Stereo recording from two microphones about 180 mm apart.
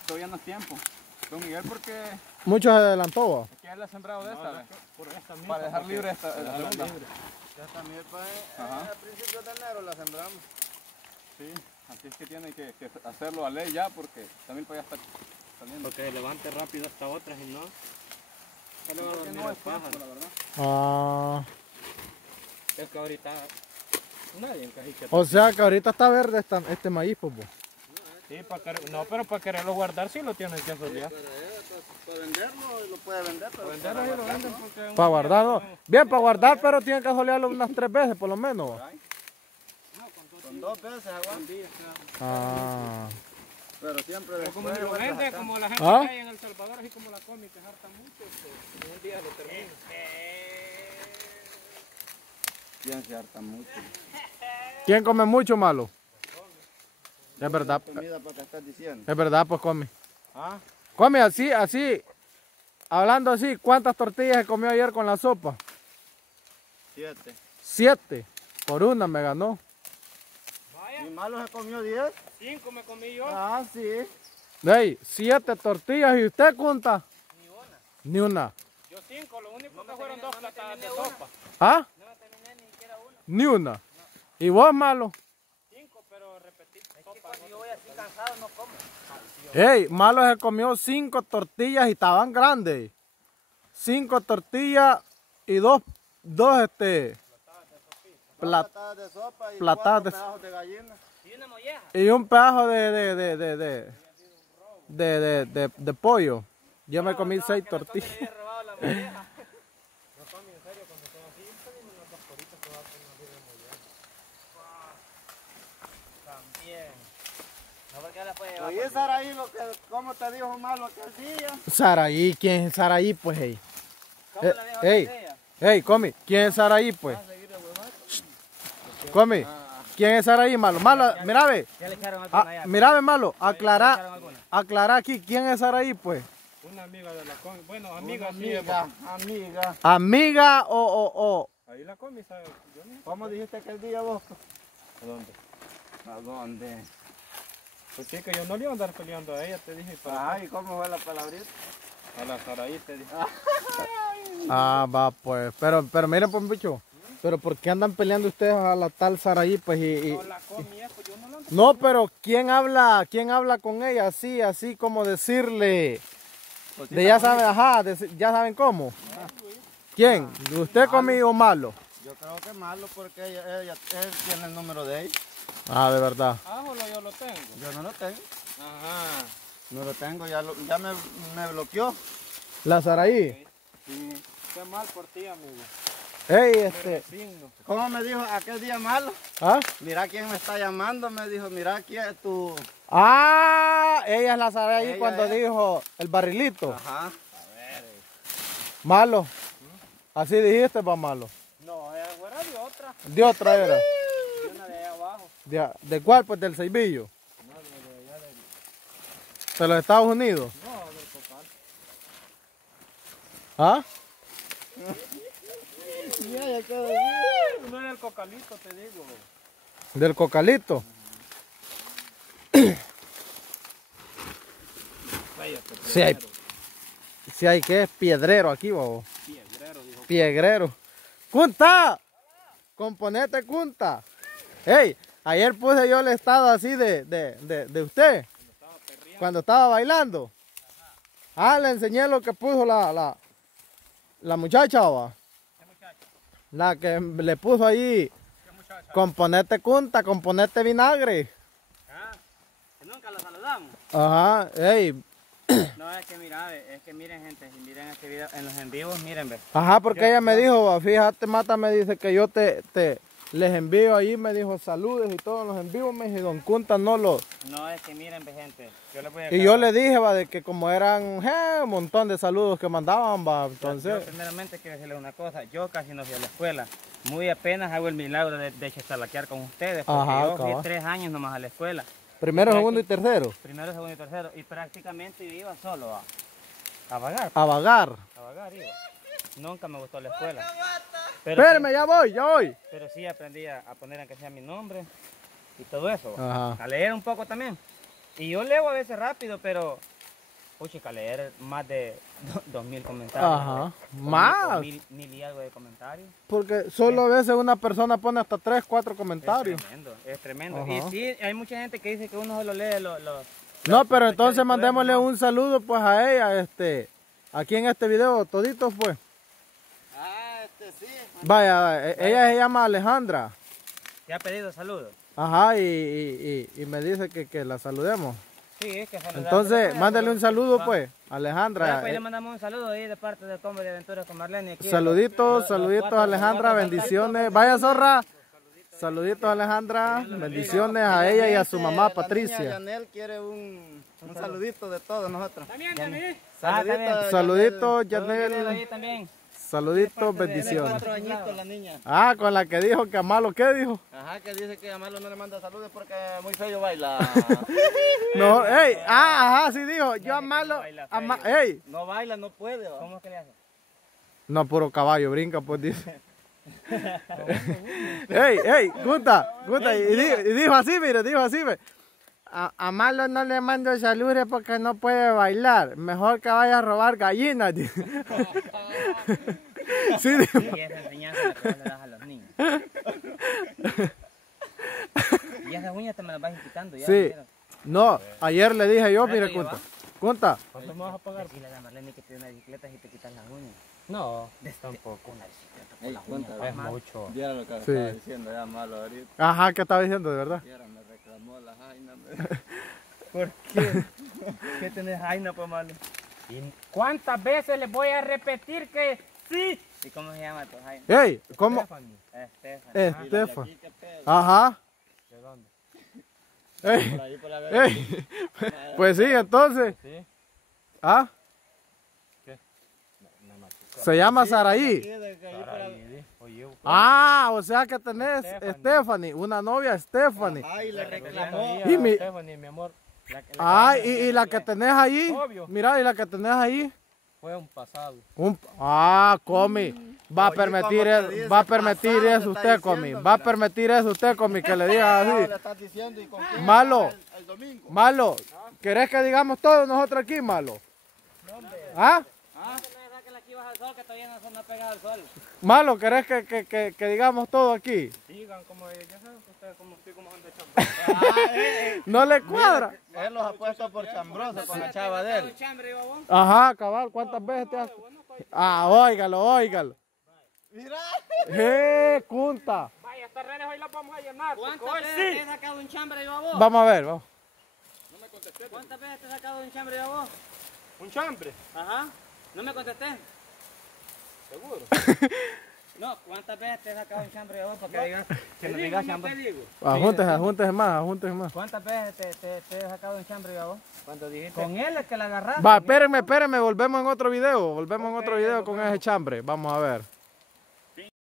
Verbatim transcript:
todavía no es tiempo. Don Miguel, porque... Mucho se adelantó. Es que él ha sembrado de esta, no, por esta misma, para dejar libre esta, la segunda. Esta milpa a principios de enero la sembramos. Sí, así es que tiene que, que hacerlo a ley ya, porque esta milpa ya está saliendo. Porque levante rápido esta otra, si no... Sí, no, no es pájaro, la verdad. Ah... Es que ahorita... Nadie en Cajique. O sea que ahorita está verde esta, este maíz, pues. Sí, para querer, no, pero para quererlo guardar sí lo tienes que hacer ya. Para, para venderlo lo puede vender, pero para venderlo sí lo venden porque... Para guardarlo. Bien, para guardar, pero tiene que solearlo unas tres veces por lo menos. No, con, con dos veces aguanta. Ah. Pero siempre pero como lo vende, como la gente ¿Ah? que hay en El Salvador, así como la come, que harta mucho, pues, en un día lo termina. ¿Quién se harta mucho? ¿Quién come mucho, malo? Es verdad. Comida para que estás diciendo. Es verdad, pues come. ¿Ah? Come así, así. Hablando así, ¿cuántas tortillas se comió ayer con la sopa? Siete. Siete. Por una me ganó. Vaya. ¿Y malo se comió diez? Cinco me comí yo. Ah, sí. De ahí, siete tortillas. ¿Y usted cuenta? Ni una. Ni una. Yo cinco, lo único no que fueron dos no platadas de una. sopa. ¿Ah? No me terminé ni siquiera una. Ni una. No. ¿Y vos, malo? Yo voy así cansado, no como. Ey, malo se comió cinco tortillas y estaban grandes. Cinco tortillas y dos, dos este... Platadas de sopa y platadas de pedazos de gallina. Y una molleja. Y un pedazo de... de, de, de, de, de, de, de, de pollo. Yo no, me comí no, seis tortillas. No come en serio cuando son así, unas dos coritas que va a tener de molleja. También. No, porque la puede llevar. Oye, Saraí, lo que, ¿cómo te dijo malo aquel día? Saraí, ¿quién es Saraí, pues, hey? ¿Cómo eh, la dijo aquel día? Hey, Comi, ¿quién es Saraí, pues? Comi, ¿quién es Saraí, malo? Malo, mira, ve. Ya le echaron alguna allá. Mira, ve, malo, aclara, aclara aquí, ¿quién es Saraí, pues? Una amiga de la Comi, bueno, amiga, amiga, amiga. ¿Amiga o, o, o? Ahí la Comi, ¿sabes? ¿Cómo dijiste aquel día vos? ¿A dónde? ¿A dónde? Pues sí, que yo no le iba a andar peleando a ella, te dije. Para Ay, ¿cómo fue la palabrita? A la Saraí te dije. Ah, va pues. Pero, pero miren, pues, bicho. ¿Sí? Pero ¿por qué andan peleando ustedes a la tal Saraí, pues? Y, y... No, la comía, pues yo no la ando. No, pero ¿quién habla, quién habla con ella así, así como decirle? Pues sí, de ya saben, ajá, de, ya saben cómo. Ah. ¿Quién? ¿Usted conmigo o malo? Yo creo que malo porque ella, ella, él tiene el número de ella. Ah, de verdad. Ah, solo yo lo tengo. Yo no lo tengo. Ajá. No lo tengo, ya, lo, ya me, me bloqueó. ¿La Saraí? Okay. Sí. Qué mal por ti, amigo. Ey, este... ¿Cómo me dijo aquel día malo? ¿Ah? Mira quién me está llamando, me dijo, mira quién es tu... Ah, ella es la Saraí cuando es. dijo el barrilito. Ajá. A ver. Malo. ¿Mm? Así dijiste, pa' malo. No, ella fuera de otra. De otra era. De una de allá abajo. ¿De, de cuál? Pues del Ceibillo. No, de allá de... ¿De los Estados Unidos? No, del Copal. ¿Ah? Ya, ya quedó bien. No era el Cocalito, te digo. ¿Del Cocalito? Uh-huh. Si hay, si hay que es piedrero aquí, bobo. Piedrero, dijo. Piedrero. ¡Cunta! Componente Cunta. Hey, ayer puse yo el estado así de, de, de, de usted. Cuando estaba, cuando estaba bailando. Ajá. Ah, le enseñé lo que puso la, la, la muchacha, ¿va? ¿Qué muchacha? La que le puso ahí. ¿Qué muchacha? Componente Cunta, componente vinagre. Nunca lo saludamos. Ajá, ey. No, es que mira, es que miren gente, si miren este video, en los en vivos, miren, ve. Ajá, porque yo, ella me yo, dijo, fíjate, Mata me dice que yo te, te les envío ahí, me dijo saludes y todos los en vivos, me dijo, Don Cunta no los... No, es que miren, ve, gente, yo le voy a... Y yo le dije, va, de que como eran je, un montón de saludos que mandaban, va, entonces... Yo, yo primeramente quiero decirles una cosa, yo casi no fui a la escuela. Muy apenas hago el milagro de, de chalaquear con ustedes, porque ajá, yo fui tres años nomás a la escuela. Primero, segundo y tercero. Primero, segundo y tercero. Y prácticamente yo iba solo a, a vagar. A vagar. A vagar iba. Nunca me gustó la escuela. Pero espérame, sí, ya voy, ya voy. Pero sí aprendí a, a poner aunque sea mi nombre y todo eso. Ajá. A leer un poco también. Y yo leo a veces rápido, pero... Uy, chica, leer más de dos mil comentarios. Ajá. ¿Más? Mil, mil y algo de comentarios. Porque solo sí, a veces una persona pone hasta tres, cuatro comentarios. Es tremendo, es tremendo. Ajá. Y sí, hay mucha gente que dice que uno solo lee los... los no, pero los entonces mandémosle un saludo pues a ella, este, aquí en este video, toditos pues. Ah, este sí. Vaya, vaya, ella se llama Alejandra. ¿Te ha pedido saludos? Ajá, y, y, y, y me dice que, que la saludemos. Sí, es que entonces, mándale un saludo, pues, Alejandra. Bueno, pues, eh, le mandamos un saludo ahí de parte de Combo de Aventuras con Marlene. Aquí saluditos, los, saluditos, los Alejandra, bendiciones. Vaya, zorra. Saluditos, Alejandra, bendiciones a ella y a su mamá, Patricia. Yanel quiere un, un saludito de todos nosotros. También, también. Saluditos, saluditos, Yanel. Saluditos, bendiciones. La niña. Ah, con la que dijo que a Malo, ¿qué dijo? Ajá, que dice que a Malo no le manda saludos porque muy feo baila. No, ey, ah, ajá, sí dijo. Yo a Malo, a Ma, ey. No baila, no puede. ¿Va? ¿Cómo es que le hace? No, puro caballo, brinca, pues dice. Ey, ey, Gunta, Gunta, y, dijo, y dijo así, mire, dijo así, mire. A, a Malo no le mando saludos porque no puede bailar. Mejor que vaya a robar gallinas. Sí, dijo. Y esa enseñanza la que le das a los niños. Y esas uñas te me las vas quitando ya. Sí. No, ayer le dije yo, mire, Cunta. Cunta. ¿Cuánto me vas a pagar? Decirle a la Marlene que te dé una bicicleta y te quitan las uñas. No, tampoco. Una bicicleta con las uñas. Es mucho. Viera lo que sí, estaba diciendo ya Malo ahorita. Ajá, ¿qué estaba diciendo de verdad? Me reclamó la Jaina. ¿Por qué? ¿Qué tenés Jaina, pues, Malo? ¿Y cuántas veces les voy a repetir que sí? ¿Y cómo se llama tu Jaina? Ey, ¿cómo? Estefan. Estefan. Ajá. ¿De dónde? Ey. Por ahí, por la verga. Ey. Pues sí, entonces. Sí. ¿Ah? ¿Qué? Se llama Saraí. Saraí. Ah, o sea que tenés Stephanie, Stephanie una novia Stephanie. Ay, le reclamó. Y mi... Stephanie, mi amor. La, la ah, y, y la que tenés ahí. Obvio. Mira, y la que tenés ahí. Fue un pasado. Un... Ah, Comi. Va a permitir, es, va a permitir pasado, eso usted, diciendo, Comi. Va a permitir eso usted, Comi, que le diga así. Le estás diciendo, ¿y con quién Malo. El, el domingo? Malo. ¿Ah? ¿Querés que digamos todos nosotros aquí, Malo? No, ¿ah? ¿Ah? Al sol, que todavía no, no pega al sol. Malo, ¿querés que, que, que, que digamos todo aquí? Digan, como ya saben que ustedes como estoy como anda chambroso. Ah, eh, eh. No le cuadra. Mira, él los ha puesto por chambroso con la chava de él. Ajá, cabal, ¿cuántas veces te has...? Ah, óigalo, óigalo. Mira. ¡Eh, Cunta! Vaya, estas redes hoy las vamos a llenar. ¿Cuántas veces te he sacado un chambre yo a vos? Vamos a ver, vamos. No me contesté. ¿Cuántas veces te he sacado un chambre yo a vos? ¿Un chambre? Ajá. No me contesté. ¿Seguro? No, ¿cuántas veces te he sacado un chambre de vos para que digas que no digas chambre? Ajúntese, ajúntese más, ajúntese más. ¿Cuántas veces te, te, te he sacado un chambre de vos? ¿Cuánto dijiste? Con él es que la agarraste. Va, espérenme, espérenme, volvemos en otro video, volvemos okay, en otro video con ese chambre. Vamos a ver.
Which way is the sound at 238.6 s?
55° left (ahead or behind).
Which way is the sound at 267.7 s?
Centre (ahead or behind).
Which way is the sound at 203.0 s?
10° left (ahead or behind).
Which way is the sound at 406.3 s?
15° left (ahead or behind).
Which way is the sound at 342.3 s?
5° right (ahead or behind).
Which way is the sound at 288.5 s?
60° left (ahead or behind).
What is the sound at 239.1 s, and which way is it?
Speech, 25° left (ahead or behind).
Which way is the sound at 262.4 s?
20° left (ahead or behind).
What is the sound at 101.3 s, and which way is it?
Speech, 10° left (ahead or behind).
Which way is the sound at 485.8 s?
35° left (ahead or behind).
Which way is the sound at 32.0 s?
65° right (ahead or behind).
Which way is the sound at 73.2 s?
10° right (ahead or behind).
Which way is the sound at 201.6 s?
Centre (ahead or behind).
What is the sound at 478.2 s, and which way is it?
Speech, 30° left (ahead or behind).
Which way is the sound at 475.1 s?
40° left (ahead or behind).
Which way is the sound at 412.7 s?
15° left (ahead or behind).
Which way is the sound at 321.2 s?
10° left (ahead or behind).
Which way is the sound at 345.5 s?
65° left (ahead or behind).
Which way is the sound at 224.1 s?
5° left (ahead or behind).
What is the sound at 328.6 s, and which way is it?
Speech, 5° left (ahead or behind).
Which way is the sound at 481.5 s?
30° left (ahead or behind).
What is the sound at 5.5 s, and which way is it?
Speech, centre (ahead or behind).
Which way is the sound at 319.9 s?
55° left (ahead or behind).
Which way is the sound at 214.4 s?
55° left (ahead or behind).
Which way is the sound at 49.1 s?
65° left (ahead or behind).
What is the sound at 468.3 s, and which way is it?
Speech, 20° left (ahead or behind).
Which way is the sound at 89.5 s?
15° left (ahead or behind).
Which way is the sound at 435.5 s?
20° left (ahead or behind).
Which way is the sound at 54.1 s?
50° left (ahead or behind).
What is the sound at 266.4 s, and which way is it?
Speech, 10° left (ahead or behind).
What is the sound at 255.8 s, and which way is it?
Speech, 15° left (ahead or behind).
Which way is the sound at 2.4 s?
25° left (ahead or behind).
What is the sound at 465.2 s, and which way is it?
Speech, 65° left (ahead or behind).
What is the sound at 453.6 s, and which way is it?
Speech, 30° left (ahead or behind).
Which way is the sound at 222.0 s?
Centre (ahead or behind).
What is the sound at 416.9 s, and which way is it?
Speech, 40° right (ahead or behind).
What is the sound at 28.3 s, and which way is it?
Speech, 5° left (ahead or behind).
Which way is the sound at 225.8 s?
5° left (ahead or behind).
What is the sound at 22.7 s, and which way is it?
Speech, 60° left (ahead or behind).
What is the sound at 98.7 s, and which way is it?
Speech, 20° right (ahead or behind).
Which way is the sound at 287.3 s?
10° left (ahead or behind).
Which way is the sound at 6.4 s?
20° left (ahead or behind).